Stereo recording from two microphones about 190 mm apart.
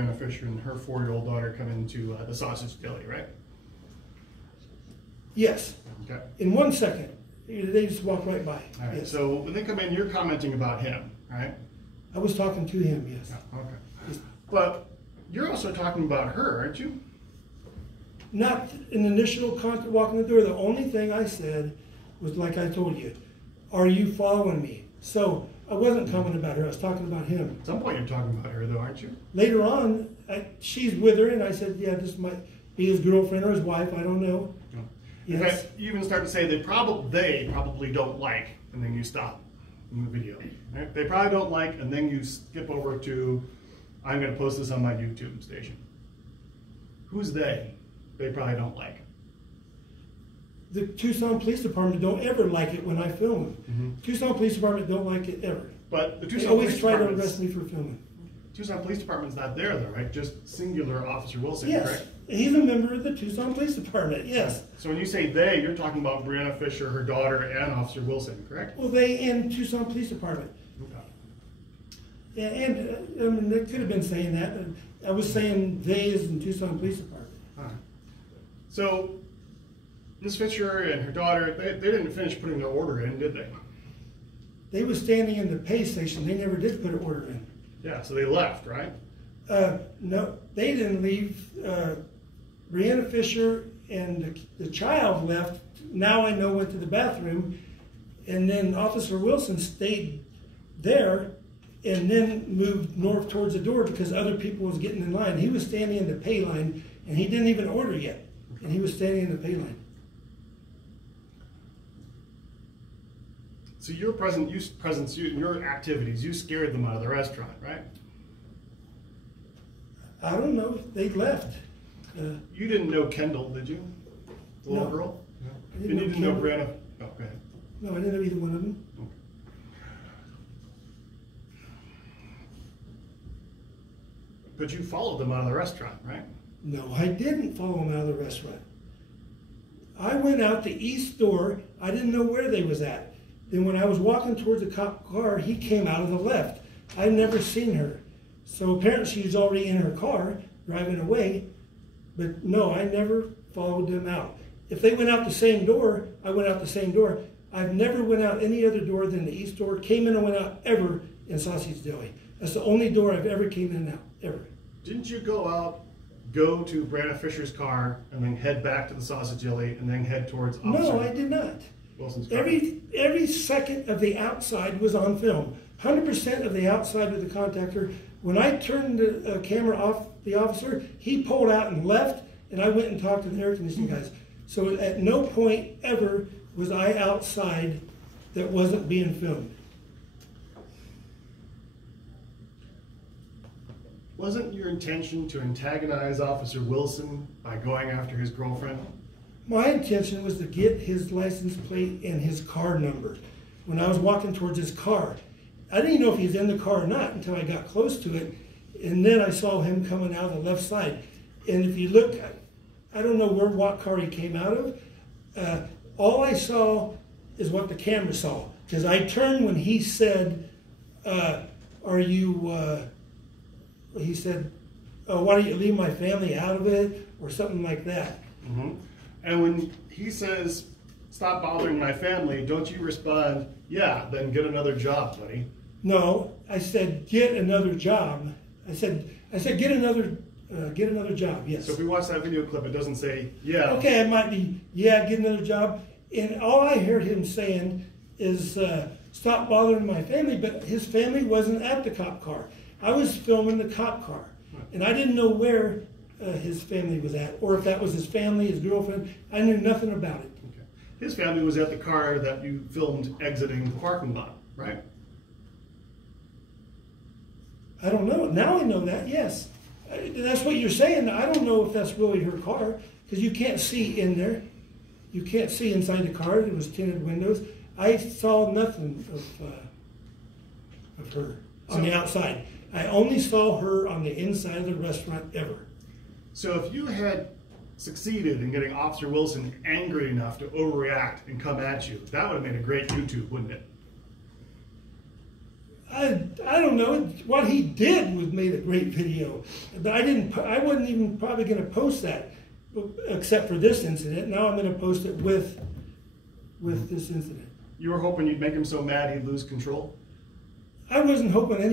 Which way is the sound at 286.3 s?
60° right (ahead or behind).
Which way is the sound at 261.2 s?
60° right (ahead or behind).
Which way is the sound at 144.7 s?
40° left (ahead or behind).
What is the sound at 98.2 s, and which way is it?
A man's voice, 50° left (ahead or behind).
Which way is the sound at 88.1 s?
60° right (ahead or behind).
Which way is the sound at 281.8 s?
40° left (ahead or behind).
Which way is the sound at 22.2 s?
45° left (ahead or behind).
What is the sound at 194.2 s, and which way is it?
A man's voice, 60° right (ahead or behind).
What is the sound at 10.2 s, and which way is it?
Speech, 60° right (ahead or behind).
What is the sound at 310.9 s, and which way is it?
Speech, 40° left (ahead or behind).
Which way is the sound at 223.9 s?
40° left (ahead or behind).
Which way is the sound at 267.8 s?
40° left (ahead or behind).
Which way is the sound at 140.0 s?
40° left (ahead or behind).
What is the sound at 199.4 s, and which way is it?
A man's voice, 40° left (ahead or behind).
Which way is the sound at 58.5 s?
55° right (ahead or behind).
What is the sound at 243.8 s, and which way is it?
Speech, 40° left (ahead or behind).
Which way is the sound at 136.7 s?
40° left (ahead or behind).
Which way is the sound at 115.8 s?
60° right (ahead or behind).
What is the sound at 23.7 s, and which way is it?
A man's voice, 40° left (ahead or behind).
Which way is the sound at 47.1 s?
60° right (ahead or behind).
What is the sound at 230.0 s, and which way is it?
A man's voice, 60° right (ahead or behind).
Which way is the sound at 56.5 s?
45° left (ahead or behind).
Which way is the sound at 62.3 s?
40° left (ahead or behind).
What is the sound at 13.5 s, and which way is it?
Speech, 60° right (ahead or behind).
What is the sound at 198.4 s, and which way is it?
A man's voice, 60° right (ahead or behind).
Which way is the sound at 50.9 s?
45° left (ahead or behind).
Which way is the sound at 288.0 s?
60° right (ahead or behind).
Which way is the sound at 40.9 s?
55° right (ahead or behind).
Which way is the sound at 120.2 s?
45° left (ahead or behind).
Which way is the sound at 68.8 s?
45° left (ahead or behind).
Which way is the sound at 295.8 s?
40° left (ahead or behind).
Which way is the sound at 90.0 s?
50° left (ahead or behind).